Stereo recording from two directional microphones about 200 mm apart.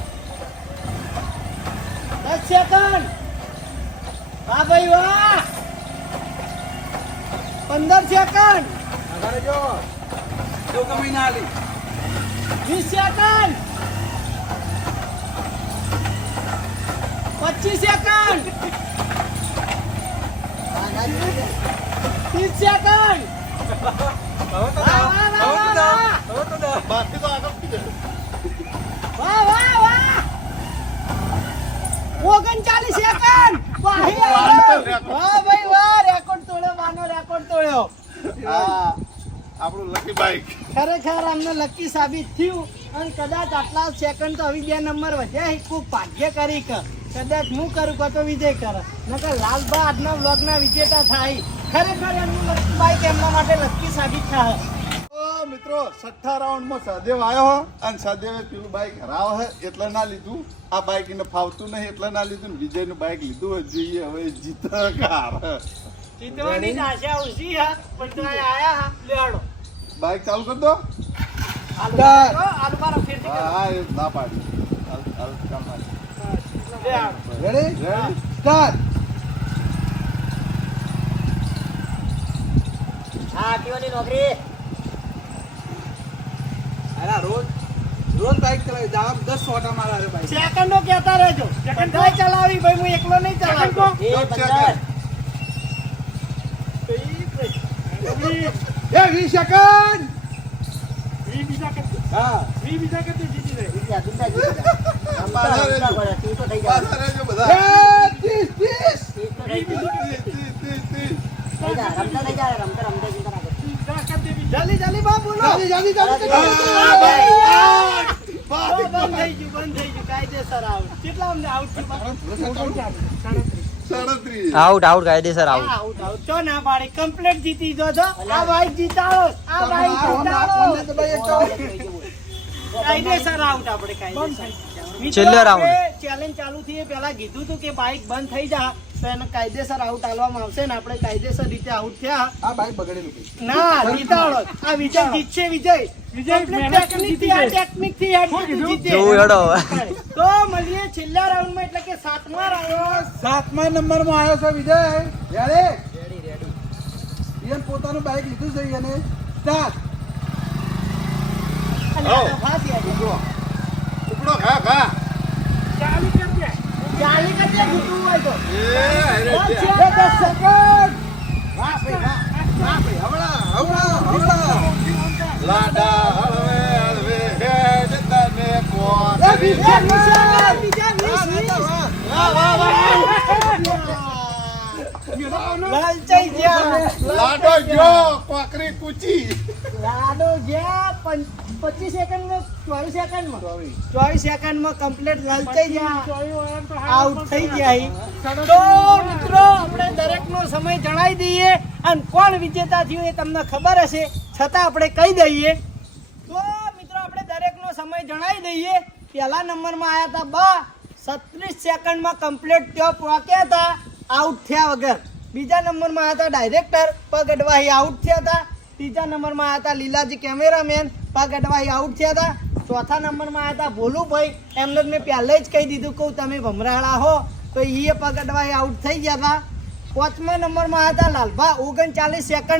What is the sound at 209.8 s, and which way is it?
Speech, 15° right (ahead or behind).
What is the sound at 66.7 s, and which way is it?
Speech, 5° right (ahead or behind).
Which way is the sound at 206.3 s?
15° right (ahead or behind).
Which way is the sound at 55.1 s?
20° right (ahead or behind).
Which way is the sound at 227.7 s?
40° right (ahead or behind).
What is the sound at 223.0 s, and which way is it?
Speech, 5° right (ahead or behind).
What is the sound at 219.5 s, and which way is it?
A woman's voice, 15° right (ahead or behind).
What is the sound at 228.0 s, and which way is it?
Speech, 15° right (ahead or behind).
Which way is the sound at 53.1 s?
20° right (ahead or behind).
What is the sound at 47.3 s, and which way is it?
A man's voice, 15° right (ahead or behind).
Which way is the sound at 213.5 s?
10° right (ahead or behind).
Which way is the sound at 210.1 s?
35° right (ahead or behind).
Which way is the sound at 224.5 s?
40° right (ahead or behind).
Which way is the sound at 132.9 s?
10° right (ahead or behind).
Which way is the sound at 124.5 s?
5° right (ahead or behind).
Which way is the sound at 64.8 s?
15° right (ahead or behind).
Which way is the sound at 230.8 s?
15° right (ahead or behind).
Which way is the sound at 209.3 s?
15° right (ahead or behind).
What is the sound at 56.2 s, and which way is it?
A man's voice, 20° right (ahead or behind).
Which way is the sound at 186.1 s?
10° right (ahead or behind).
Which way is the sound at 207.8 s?
10° right (ahead or behind).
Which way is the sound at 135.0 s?
Centre (ahead or behind).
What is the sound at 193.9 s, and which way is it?
Speech, 15° right (ahead or behind).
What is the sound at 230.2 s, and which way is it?
Speech, centre (ahead or behind).